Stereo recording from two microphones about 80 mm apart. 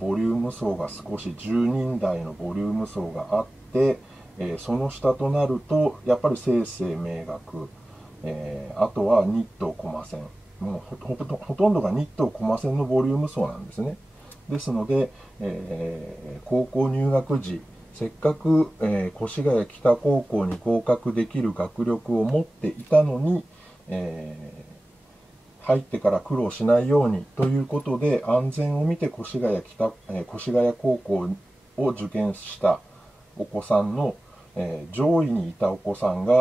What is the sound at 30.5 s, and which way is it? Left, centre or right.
Speech, centre.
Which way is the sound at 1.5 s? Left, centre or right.
Centre.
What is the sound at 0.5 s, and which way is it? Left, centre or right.
Speech, centre.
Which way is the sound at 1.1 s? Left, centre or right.
Right.